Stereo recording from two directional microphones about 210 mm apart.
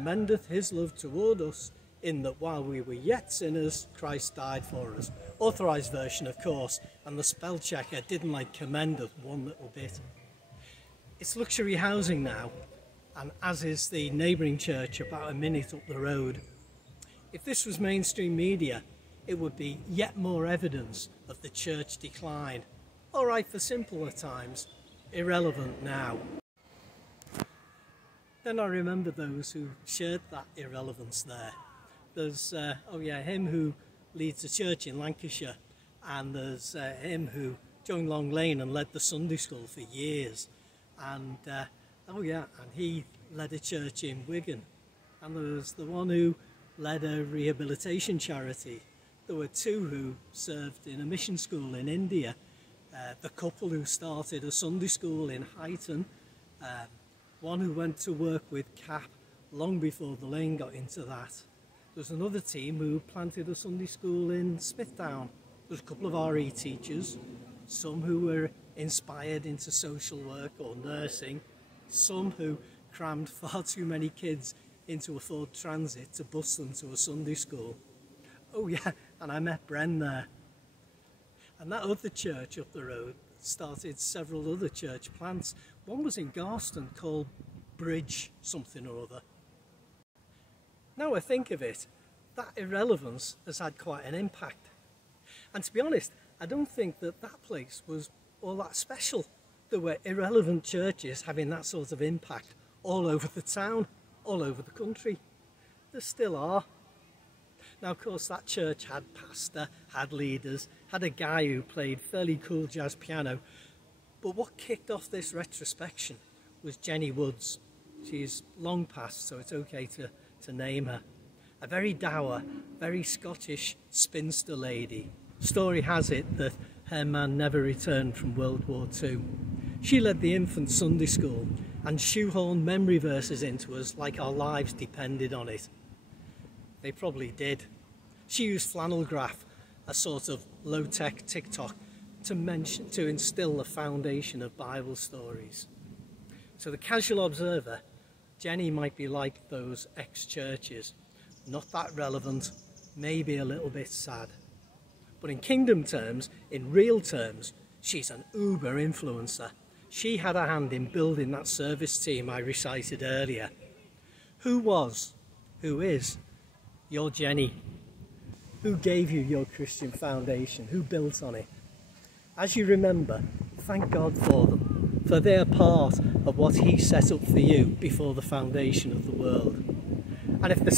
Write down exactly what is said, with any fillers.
commendeth his love toward us, in that while we were yet sinners, Christ died for us. Authorised version, of course, and the spell checker didn't like commendeth one little bit. It's luxury housing now, and as is the neighbouring church about a minute up the road. If this was mainstream media, it would be yet more evidence of the church decline. All right for simpler times, irrelevant now. Then I remember those who shared that irrelevance there. There's, uh, oh yeah, him who leads a church in Lancashire, and there's uh, him who joined Long Lane and led the Sunday school for years. And, uh, oh yeah, and he led a church in Wigan. And there was the one who led a rehabilitation charity. There were two who served in a mission school in India. Uh, the couple who started a Sunday school in Huyton. Um, one who went to work with C A P long before the Lane got into that. There's another team who planted a Sunday school in Smithdown. There's a couple of R E teachers, some who were inspired into social work or nursing, some who crammed far too many kids into a Ford Transit to bus them to a Sunday school. Oh yeah, and I met Bren there. And that other church up the road started several other church plants. One was in Garston called Bridge something or other. Now I think of it, that irrelevance has had quite an impact. And to be honest, I don't think that that place was all that special. There were irrelevant churches having that sort of impact all over the town, all over the country. There still are. Now of course that church had pastor, had leaders, had a guy who played fairly cool jazz piano. But what kicked off this retrospection was Jenny Woods. She's long past, so it's okay to, to name her. A very dour, very Scottish spinster lady. Story has it that her man never returned from World War Two. She led the infant Sunday school and shoehorned memory verses into us like our lives depended on it. They probably did. She used flannel graph, a sort of low-tech TikTok, to mention, to instill the foundation of Bible stories. So the casual observer, Jenny might be like those ex-churches, not that relevant, maybe a little bit sad. But in kingdom terms, in real terms, she's an uber influencer. She had a hand in building that service team I recited earlier. Who was, who is, your Jenny? Who gave you your Christian foundation? Who built on it? As you remember, thank God for them, for they are part of what He set up for you before the foundation of the world. And if the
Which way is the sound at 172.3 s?
10° left (ahead or behind).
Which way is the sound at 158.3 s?
Centre (ahead or behind).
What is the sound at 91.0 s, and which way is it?
Speech, 5° left (ahead or behind).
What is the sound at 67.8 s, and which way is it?
Speech, 5° left (ahead or behind).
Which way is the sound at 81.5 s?
Centre (ahead or behind).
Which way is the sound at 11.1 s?
5° left (ahead or behind).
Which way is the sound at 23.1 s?
Centre (ahead or behind).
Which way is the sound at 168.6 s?
5° left (ahead or behind).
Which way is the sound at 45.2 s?
5° left (ahead or behind).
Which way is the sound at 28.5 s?
Centre (ahead or behind).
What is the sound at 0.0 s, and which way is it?
Speech, centre (ahead or behind).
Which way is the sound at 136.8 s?
Centre (ahead or behind).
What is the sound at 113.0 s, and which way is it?
A man's voice, centre (ahead or behind).